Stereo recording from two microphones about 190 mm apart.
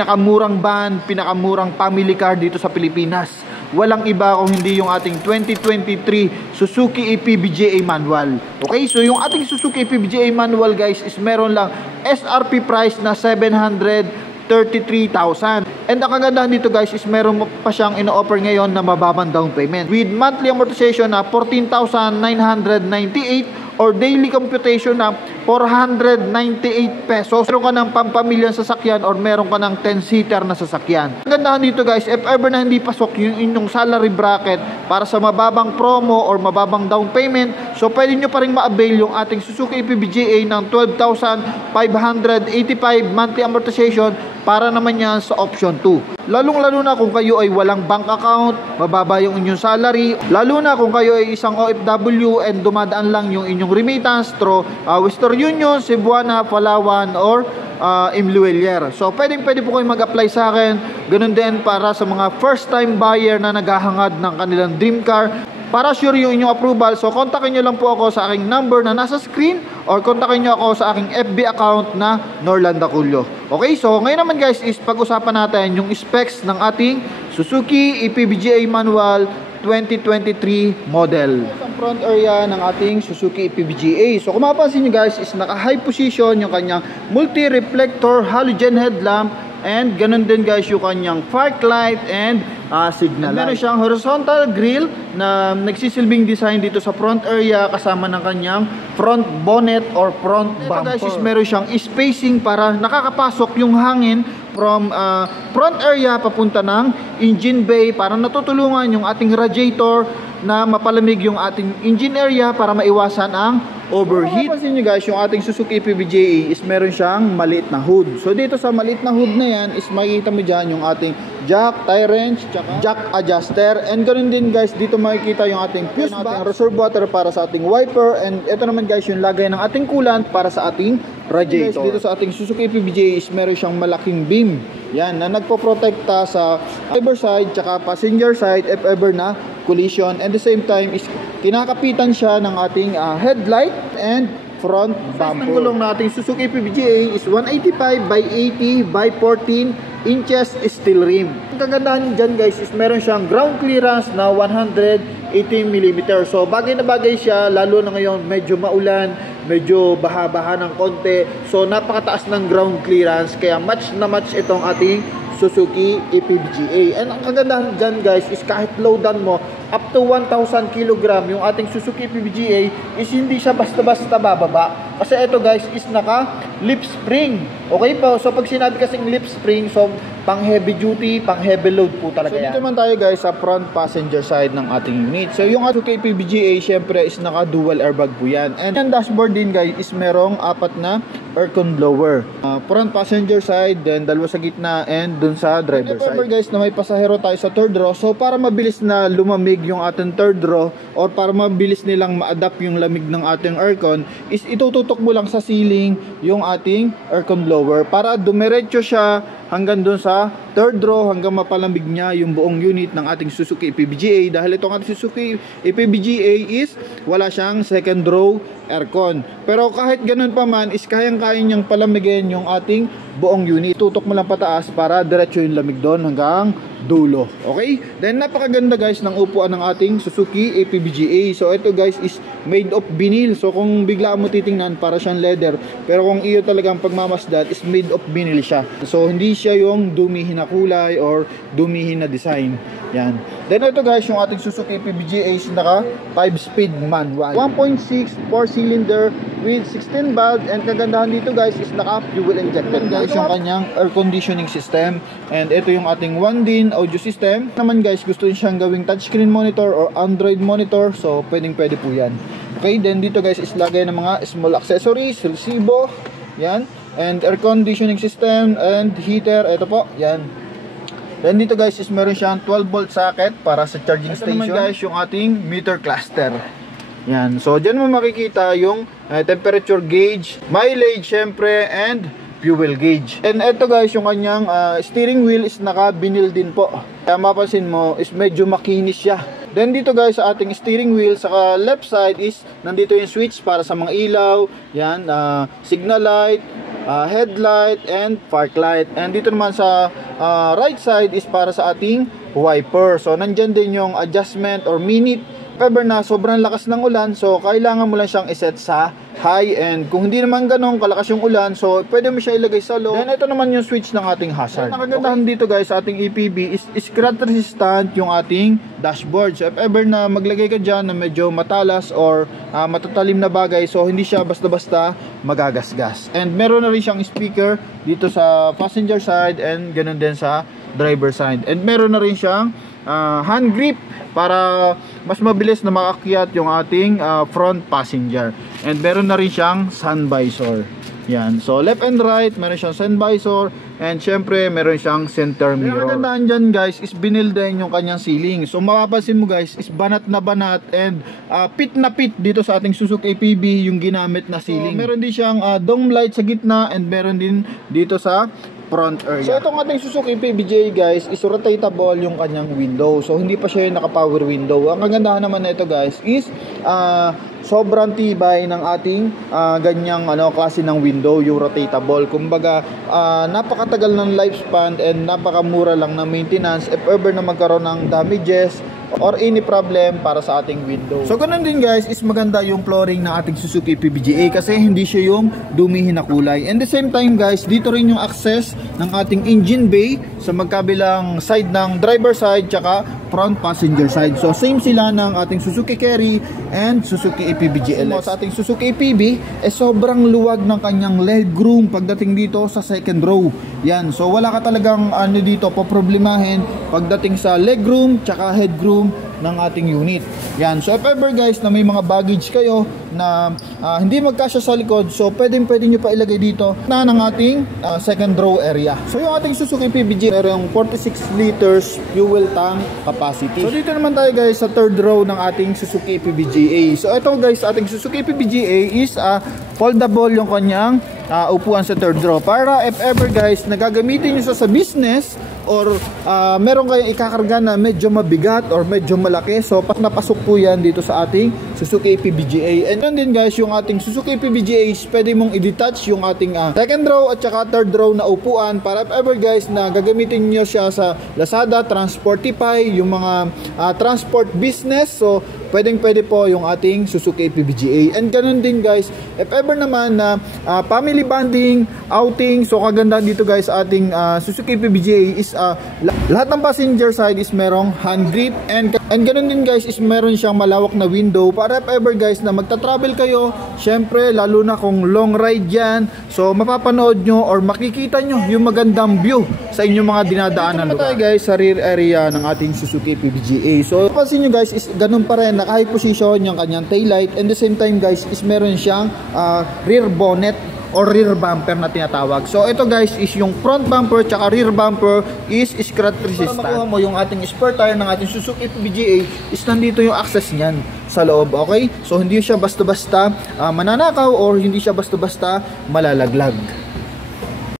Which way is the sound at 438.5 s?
15° right (ahead or behind).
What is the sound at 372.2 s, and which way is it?
Speech, 35° right (ahead or behind).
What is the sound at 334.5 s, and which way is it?
Speech, 15° right (ahead or behind).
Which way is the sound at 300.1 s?
25° right (ahead or behind).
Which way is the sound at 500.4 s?
10° left (ahead or behind).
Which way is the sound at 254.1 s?
35° right (ahead or behind).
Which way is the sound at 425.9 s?
30° right (ahead or behind).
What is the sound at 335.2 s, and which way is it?
Speech, 5° right (ahead or behind).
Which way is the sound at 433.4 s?
15° right (ahead or behind).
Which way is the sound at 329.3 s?
5° left (ahead or behind).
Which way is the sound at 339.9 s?
25° right (ahead or behind).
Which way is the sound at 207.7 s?
25° right (ahead or behind).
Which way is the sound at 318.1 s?
30° right (ahead or behind).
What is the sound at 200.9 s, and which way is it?
A man's voice, 30° right (ahead or behind).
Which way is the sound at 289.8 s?
20° right (ahead or behind).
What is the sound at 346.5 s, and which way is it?
A man's voice, centre (ahead or behind).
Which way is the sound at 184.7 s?
25° right (ahead or behind).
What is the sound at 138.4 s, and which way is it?
Speech, 15° right (ahead or behind).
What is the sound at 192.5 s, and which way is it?
A man's voice, 35° right (ahead or behind).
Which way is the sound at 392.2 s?
5° right (ahead or behind).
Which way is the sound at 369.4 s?
15° right (ahead or behind).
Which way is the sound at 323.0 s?
20° right (ahead or behind).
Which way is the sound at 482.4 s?
25° right (ahead or behind).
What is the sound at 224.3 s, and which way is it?
Speech, 10° right (ahead or behind).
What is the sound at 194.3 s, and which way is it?
Speech, 5° right (ahead or behind).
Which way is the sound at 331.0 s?
20° right (ahead or behind).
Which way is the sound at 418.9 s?
20° right (ahead or behind).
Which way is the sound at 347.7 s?
25° right (ahead or behind).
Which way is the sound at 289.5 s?
5° right (ahead or behind).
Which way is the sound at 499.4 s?
5° right (ahead or behind).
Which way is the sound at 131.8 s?
20° right (ahead or behind).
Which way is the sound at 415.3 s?
15° right (ahead or behind).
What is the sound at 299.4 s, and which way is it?
Speech, 25° right (ahead or behind).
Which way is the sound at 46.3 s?
Centre (ahead or behind).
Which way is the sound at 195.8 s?
20° right (ahead or behind).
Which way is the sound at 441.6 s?
25° right (ahead or behind).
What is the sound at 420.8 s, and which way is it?
Speech, 10° right (ahead or behind).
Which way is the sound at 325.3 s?
15° right (ahead or behind).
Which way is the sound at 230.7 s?
30° right (ahead or behind).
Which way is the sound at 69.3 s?
Centre (ahead or behind).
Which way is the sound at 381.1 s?
10° right (ahead or behind).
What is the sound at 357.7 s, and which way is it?
Speech, 25° right (ahead or behind).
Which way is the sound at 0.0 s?
5° right (ahead or behind).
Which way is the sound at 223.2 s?
20° right (ahead or behind).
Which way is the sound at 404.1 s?
15° right (ahead or behind).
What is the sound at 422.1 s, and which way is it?
Speech, 30° right (ahead or behind).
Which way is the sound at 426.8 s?
15° right (ahead or behind).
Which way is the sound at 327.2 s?
20° right (ahead or behind).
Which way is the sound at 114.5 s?
10° right (ahead or behind).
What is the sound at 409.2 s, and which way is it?
Speech, 35° right (ahead or behind).